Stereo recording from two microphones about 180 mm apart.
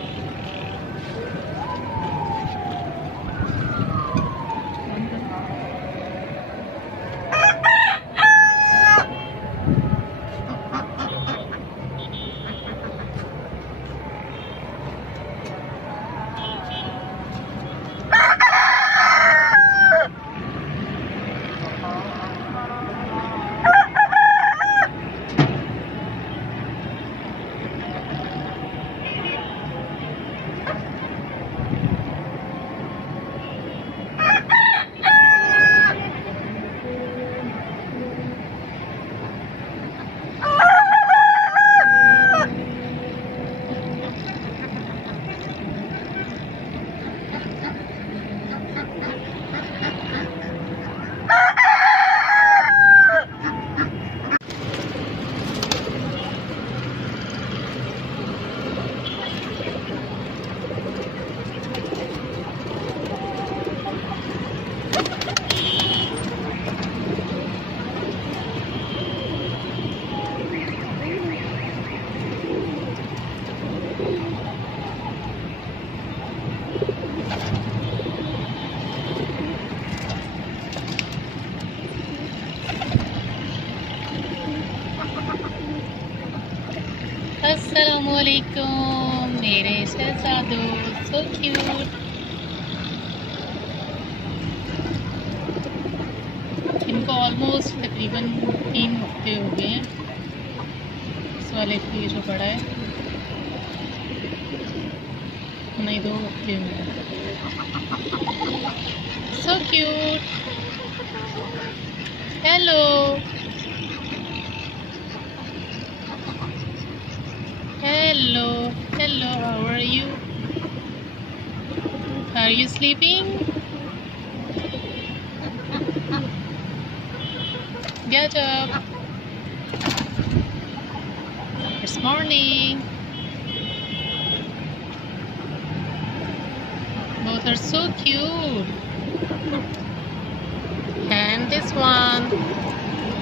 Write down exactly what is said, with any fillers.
अस्सलामुअलैकुम मेरे शहजादों, so cute. इनको ऑलमोस्ट तकरीबन तीन हफ्ते हो गए हैं। इस वाले को ये जो बड़ा है नहीं, दो हफ्ते में। So cute. Hello, hello hello how are you? Are you sleeping? Get up, it's morning. Both are so cute. And this one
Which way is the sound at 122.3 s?
35° left (ahead or behind).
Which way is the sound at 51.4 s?
5° right (ahead or behind).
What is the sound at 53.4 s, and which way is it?
Duck, 40° right (ahead or behind).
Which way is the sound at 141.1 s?
10° left (ahead or behind).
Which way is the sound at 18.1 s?
15° right (ahead or behind).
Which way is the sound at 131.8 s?
25° left (ahead or behind).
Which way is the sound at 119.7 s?
35° left (ahead or behind).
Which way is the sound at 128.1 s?
30° left (ahead or behind).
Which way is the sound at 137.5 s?
25° left (ahead or behind).